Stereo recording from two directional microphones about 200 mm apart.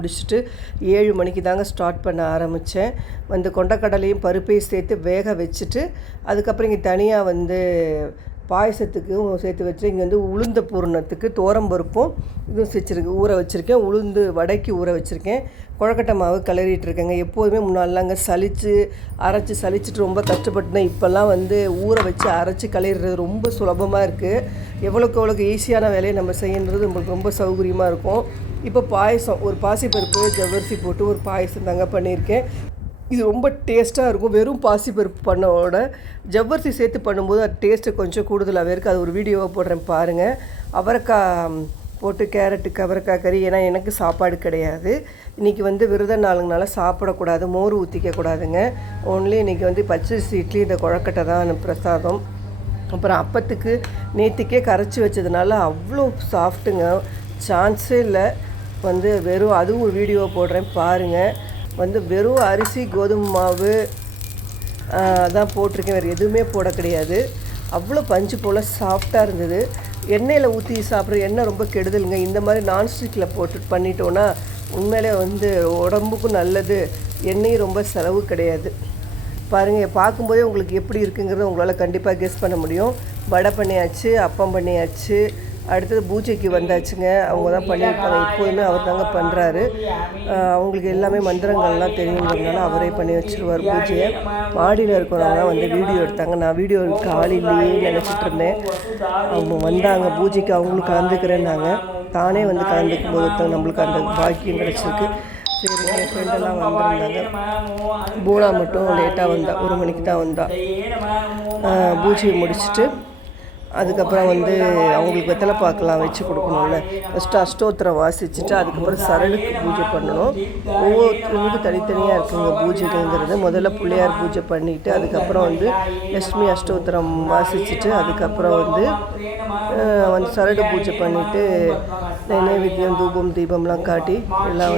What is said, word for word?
முடிச்சுட்டு ஏழு மணிக்கு தாங்க ஸ்டார்ட் பண்ண ஆரம்பித்தேன். வந்து கொண்டக்கடலையும் பருப்பையும் சேர்த்து வேக வச்சுட்டு அதுக்கப்புறம் இங்கே தனியாக வந்து பாயசத்துக்கும் சேர்த்து வச்சு இங்கே வந்து உளுந்த பூரணத்துக்கு தோரம்பருப்பும் இதுவும் வச்சுருக்கு ஊற வச்சுருக்கேன். உளுந்து வடைக்கு ஊற வச்சுருக்கேன். கொழக்கட்டை மாவு கிளறிட்டுருக்கேங்க. எப்போதுமே முன்னாடிலாங்க சலித்து அரைச்சி சலிச்சுட்டு ரொம்ப கஷ்டப்பட்டுதான். இப்போல்லாம் வந்து ஊற வச்சு அரைச்சி கிளறிறது ரொம்ப சுலபமாக இருக்குது. எவ்வளோக்கு எவ்வளோக்கு ஈஸியான வேலையை நம்ம செய்யறது நம்மளுக்கு ரொம்ப சௌகரியமாக இருக்கும். இப்போ பாயசம் ஒரு பாசிப்பருப்பு ஜவ்வரிசி போட்டு ஒரு பாயசம் தாங்க பண்ணியிருக்கேன். இது ரொம்ப டேஸ்ட்டாக இருக்கும். வெறும் பாசிப்பருப்பு பண்ணோட ஜவ்வரிசி சேர்த்து பண்ணும்போது அது டேஸ்ட்டு கொஞ்சம் கூடுதலாகவே இருக்குது. அது ஒரு வீடியோவை போடுறேன் பாருங்கள். அவரைக்காய் போட்டு கேரட்டுக்கு அவரைக்காய் கறி. ஏன்னா எனக்கு சாப்பாடு கிடையாது. இன்றைக்கி வந்து விரத நாளுங்கனால சாப்பிடக்கூடாது, மோர் ஊற்றிக்கக்கூடாதுங்க. ஓன்லி இன்றைக்கி வந்து பச்சரிசி இட்லி இந்த கொழக்கட்டை தான் பிரசாதம். அப்புறம் அப்பத்துக்கு நேற்றுக்கே கரைச்சி வச்சதுனால அவ்வளோ சாஃப்ட்டுங்க, சான்ஸே இல்லை. வந்து வெறும் அதுவும் ஒரு வீடியோவை போடுறேன் பாருங்கள். வந்து வெறும் அரிசி கோதுமை மாவு அதான் போட்டிருக்கேன், வேறு எதுவுமே போட கிடையாது. அவ்வளோ பஞ்சு போல் சாஃப்டாக இருந்தது. எண்ணெயில் ஊற்றி சாப்பிட்ற எண்ணெய் ரொம்ப கெடுதலுங்க. இந்த மாதிரி நான்ஸ்டிக்கில் போட்டு பண்ணிட்டோன்னா உண்மையிலே வந்து உடம்புக்கும் நல்லது. எண்ணெயும் ரொம்ப செலவு கிடையாது. பாருங்கள், பார்க்கும்போதே உங்களுக்கு எப்படி இருக்குங்கிறத உங்களால் கண்டிப்பாக கெஸ் பண்ண முடியும். வடை பண்ணியாச்சு, அப்பம் பண்ணியாச்சு. அடுத்தது பூஜைக்கு வந்தாச்சுங்க. அவங்க தான் பண்ணியிருப்பாங்க. எப்போதுமே அவர் தாங்க பண்ணுறாரு. அவங்களுக்கு எல்லாமே மந்திரங்கள்லாம் தெரியுங்கிறதுனால அவரே பண்ணி வச்சுருவார் பூஜையை. மாடியில் இருக்கிறவங்க வந்து வீடியோ எடுத்தாங்க. நான் வீடியோ எடுக்க ஆள் இல்லையே நினச்சிட்டு இருந்தேன். அவங்க வந்தாங்க பூஜைக்கு, அவங்களும் கலந்துக்கிறேன்னாங்க. தானே வந்து கலந்துக்கும் போது நம்மளுக்கு அந்த பாக்கியம் கிடச்சிருக்கு. சரி, என் ஃப்ரெண்டெல்லாம் வந்திருந்தாங்க. பூனா மட்டும் லேட்டாக வந்தா, ஒரு மணிக்கு தான் வந்தா. பூஜையை முடிச்சுட்டு அதுக்கப்புறம் வந்து அவங்களுக்கு வெத்தலை பாக்கெலாம் வச்சு கொடுக்கணும்ல. ஃபஸ்ட்டு அஷ்டோத்திரம் வாசிச்சுட்டு அதுக்கப்புறம் சரணுக்கு பூஜை பண்ணணும். ஒவ்வொருத்தருக்கும் தனித்தனியாக இருக்குங்க பூஜைகள்ங்கிறது. முதல்ல பிள்ளையார் பூஜை பண்ணிவிட்டு அதுக்கப்புறம் வந்து லட்சுமி அஷ்டோத்திரம் வாசிச்சுட்டு அதுக்கப்புறம் வந்து வந்து சரடு பூஜை பண்ணிவிட்டு நைவேத்தியம் தூபம் தீபம்லாம் காட்டி எல்லாம்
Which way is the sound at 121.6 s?
Centre (ahead or behind).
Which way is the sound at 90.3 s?
Centre (ahead or behind).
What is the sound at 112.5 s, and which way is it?
Speech, 5° left (ahead or behind).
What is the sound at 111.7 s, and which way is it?
Speech, 15° right (ahead or behind).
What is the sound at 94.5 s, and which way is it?
A woman's voice, 10° left (ahead or behind).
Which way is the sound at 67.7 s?
Centre (ahead or behind).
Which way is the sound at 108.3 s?
5° left (ahead or behind).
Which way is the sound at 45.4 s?
Centre (ahead or behind).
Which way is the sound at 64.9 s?
Centre (ahead or behind).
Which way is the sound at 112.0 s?
10° left (ahead or behind).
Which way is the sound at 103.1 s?
5° right (ahead or behind).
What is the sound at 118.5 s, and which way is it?
Speech, 5° right (ahead or behind).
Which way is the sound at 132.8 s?
20° right (ahead or behind).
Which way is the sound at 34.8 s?
20° left (ahead or behind).